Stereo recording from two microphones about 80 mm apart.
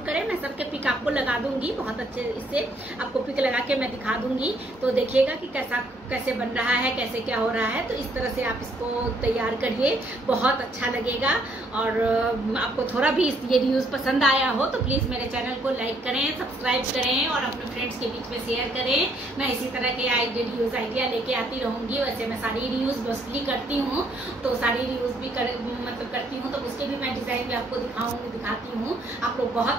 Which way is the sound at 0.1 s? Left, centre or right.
Centre.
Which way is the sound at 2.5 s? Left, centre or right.
Centre.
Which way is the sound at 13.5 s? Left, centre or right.
Centre.